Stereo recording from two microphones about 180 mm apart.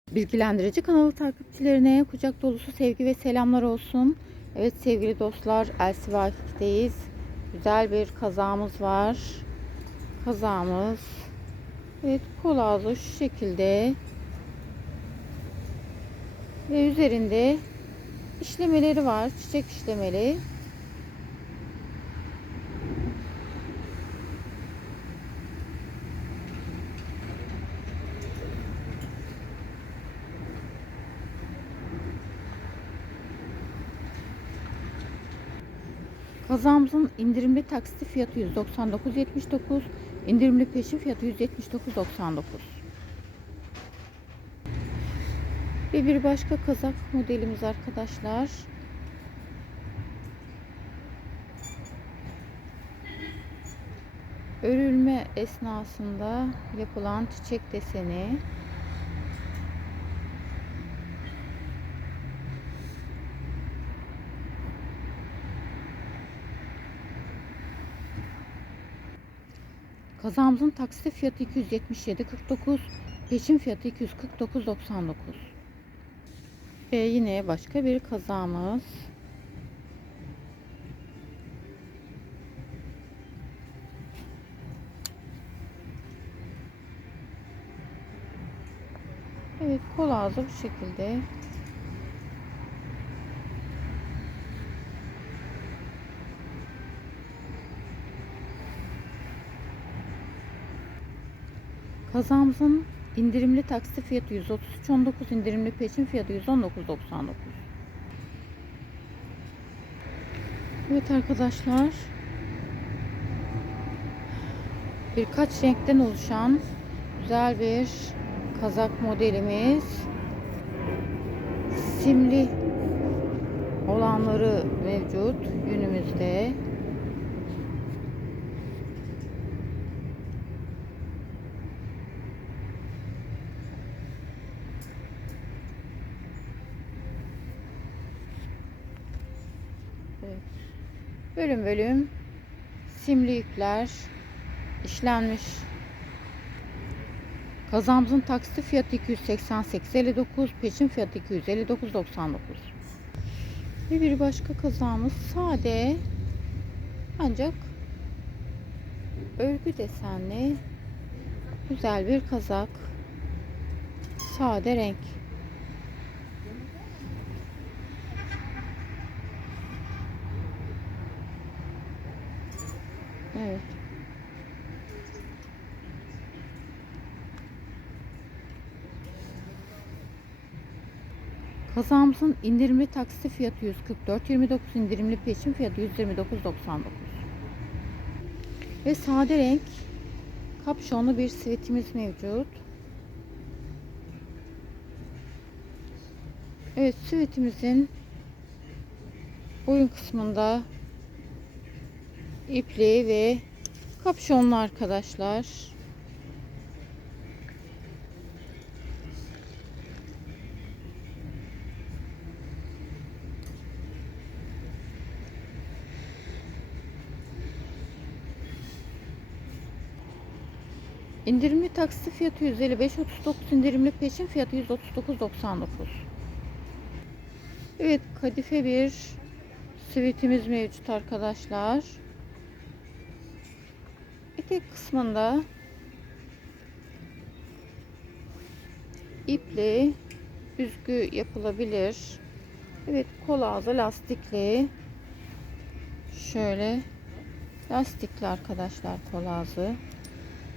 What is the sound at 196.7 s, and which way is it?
Speech, centre (ahead or behind).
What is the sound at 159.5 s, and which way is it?
A woman's voice, 5° left (ahead or behind).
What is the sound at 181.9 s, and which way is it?
A woman's voice, 5° left (ahead or behind).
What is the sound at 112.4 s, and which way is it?
Vehicle, 65° right (ahead or behind).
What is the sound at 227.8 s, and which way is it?
Speech, 5° left (ahead or behind).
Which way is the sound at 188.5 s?
Centre (ahead or behind).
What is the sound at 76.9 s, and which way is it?
Speech, centre (ahead or behind).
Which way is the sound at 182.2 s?
5° left (ahead or behind).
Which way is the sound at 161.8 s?
Centre (ahead or behind).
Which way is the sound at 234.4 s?
5° left (ahead or behind).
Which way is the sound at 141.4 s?
5° left (ahead or behind).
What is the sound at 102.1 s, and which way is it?
A woman's voice, 5° left (ahead or behind).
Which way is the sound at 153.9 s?
Centre (ahead or behind).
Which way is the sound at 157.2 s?
Centre (ahead or behind).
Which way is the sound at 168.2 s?
75° right (ahead or behind).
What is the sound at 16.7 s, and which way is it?
Speech, 5° left (ahead or behind).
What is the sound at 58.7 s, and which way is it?
Vehicle, 75° right (ahead or behind).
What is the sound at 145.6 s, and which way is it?
Vehicle, 65° right (ahead or behind).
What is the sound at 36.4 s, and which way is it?
Speech, centre (ahead or behind).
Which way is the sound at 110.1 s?
70° right (ahead or behind).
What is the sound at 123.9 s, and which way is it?
Speech, 5° left (ahead or behind).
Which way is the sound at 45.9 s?
Centre (ahead or behind).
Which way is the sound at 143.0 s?
Centre (ahead or behind).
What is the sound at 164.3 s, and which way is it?
A woman's voice, centre (ahead or behind).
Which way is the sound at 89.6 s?
Centre (ahead or behind).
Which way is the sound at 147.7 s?
Centre (ahead or behind).